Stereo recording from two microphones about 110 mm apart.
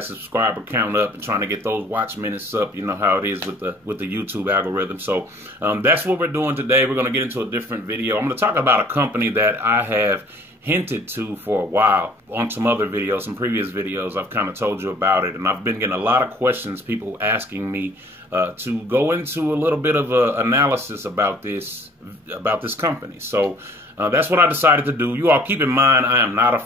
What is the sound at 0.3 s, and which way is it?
Speech, 20° right (ahead or behind).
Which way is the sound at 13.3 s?
20° right (ahead or behind).